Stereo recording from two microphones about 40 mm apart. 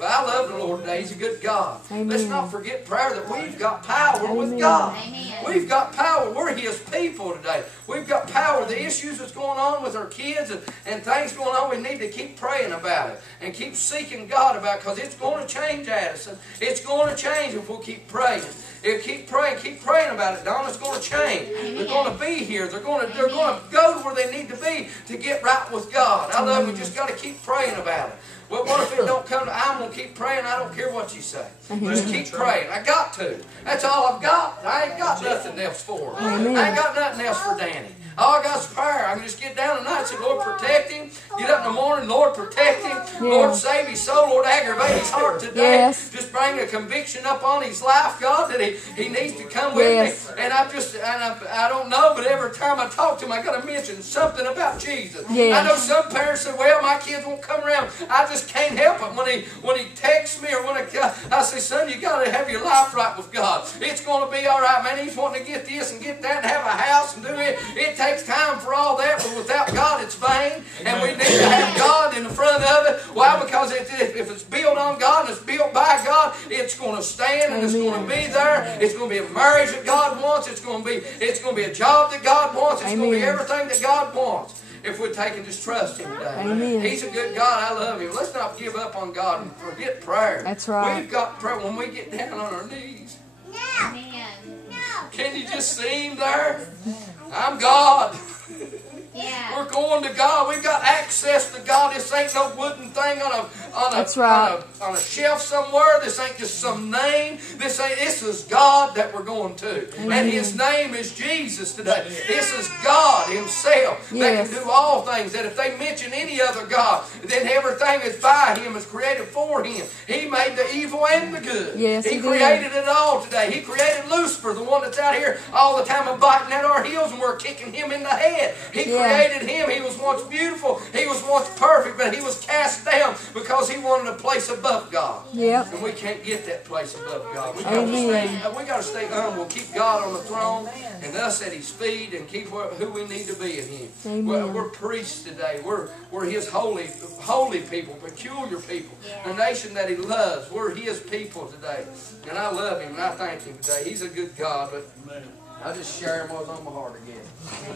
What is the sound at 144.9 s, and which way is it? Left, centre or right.
Speech, centre.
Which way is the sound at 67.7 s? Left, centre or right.
Centre.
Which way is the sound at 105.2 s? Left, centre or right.
Centre.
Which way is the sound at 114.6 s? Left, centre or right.
Centre.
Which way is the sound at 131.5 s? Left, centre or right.
Centre.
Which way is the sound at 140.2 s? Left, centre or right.
Centre.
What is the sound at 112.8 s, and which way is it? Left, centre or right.
Music, centre.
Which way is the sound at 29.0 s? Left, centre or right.
Centre.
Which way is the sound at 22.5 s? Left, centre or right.
Centre.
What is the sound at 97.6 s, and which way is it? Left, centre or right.
A man's voice, centre.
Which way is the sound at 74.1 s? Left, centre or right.
Centre.